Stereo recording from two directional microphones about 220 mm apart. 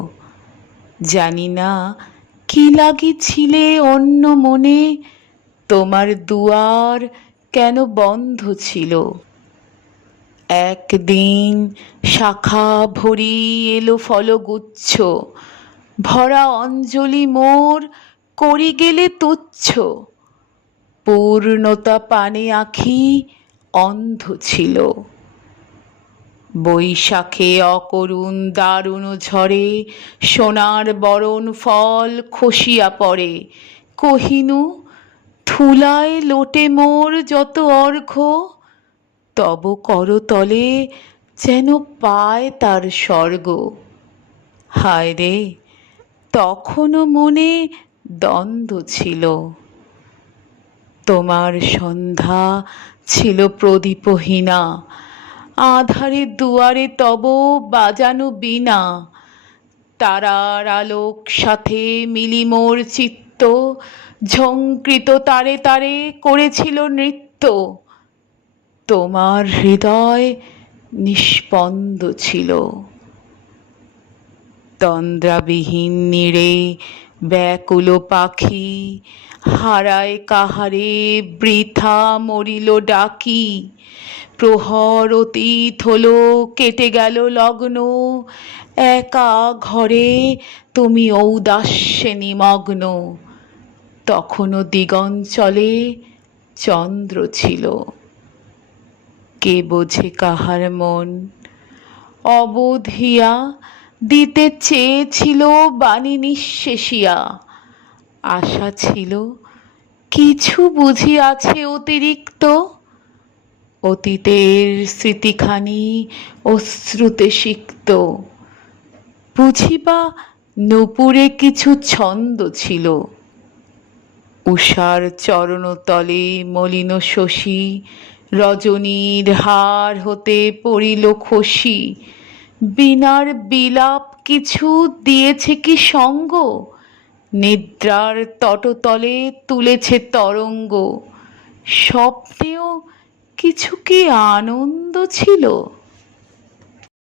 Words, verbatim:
জানি না কি লাগিছিলে অন্য মনে, তোমার দুয়ার কেন বন্ধ ছিল। একদিন শাখা ভরি এলো ফলগুচ্ছ, ভরা অঞ্জলি মোর করি গেলে তুচ্ছ। পূর্ণতা পানে আঁখি অন্ধ ছিল। বৈশাখে অকরুণ দারুণ ঝড়ে সোনার বরণ ফল খসিয়া পড়ে। কহিনু ধুলায় লোটে মোর যত অর্ঘ্য, তব করতলে যেন পায় তার স্বর্গ। হায় রে, তখনও মনে দ্বন্দ্ব ছিল। তোমার সন্ধ্যা ছিল প্রদীপহীনা, আধারে দুয়ারে তব বাজানো বীণা। তারার আলোক সাথে মিলি মোর চিত্ত, ঝঙ্কৃত তারে তারে করেছিল নৃত্য। তোমার হৃদয় নিষ্পন্দ ছিল। তন্দ্রাবিহীন নীড়ে ব্যাকুল পাখি, হারায় কাহারে বৃথা মরিল ডাকি। প্রহর অতীত হলো কেটে গেল লগ্ন, একা ঘরে তুমি ঔদাস্যে নিমগ্ন। তখনও দিগঞ্চলে চন্দ্র ছিল। কে বোঝে কাহার মন অবোধিয়া, দিতে চেয়েছিল বাণী নিঃশেষিয়া। আশা ছিল কিছু বুঝি আছে অতিরিক্ত, অতীতের স্মৃতিখানি অশ্রুতে সিক্ত। বুঝিবা নূপুরে কিছু ছন্দ ছিল। উষার চরণতলে মলিন শশী, রজনীর হার হতে পড়িল খসি। বীণার বিলাপ কিছু দিয়েছে কি সঙ্গ, নিদ্রার তটতলে তুলেছে তরঙ্গ। স্বপ্নেও কিছু কি আনন্দ ছিল।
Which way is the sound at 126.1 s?
50° left (ahead or behind).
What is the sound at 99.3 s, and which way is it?
Mantra, 50° left (ahead or behind).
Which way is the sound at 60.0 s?
45° left (ahead or behind).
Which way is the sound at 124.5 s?
50° left (ahead or behind).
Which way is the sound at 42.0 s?
50° left (ahead or behind).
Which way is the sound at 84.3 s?
45° left (ahead or behind).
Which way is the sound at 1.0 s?
50° left (ahead or behind).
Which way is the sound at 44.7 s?
50° left (ahead or behind).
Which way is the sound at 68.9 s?
45° left (ahead or behind).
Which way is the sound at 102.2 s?
45° left (ahead or behind).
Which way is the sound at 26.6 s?
50° left (ahead or behind).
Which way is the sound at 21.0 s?
45° left (ahead or behind).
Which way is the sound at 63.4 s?
40° left (ahead or behind).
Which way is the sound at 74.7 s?
50° left (ahead or behind).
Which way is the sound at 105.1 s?
45° left (ahead or behind).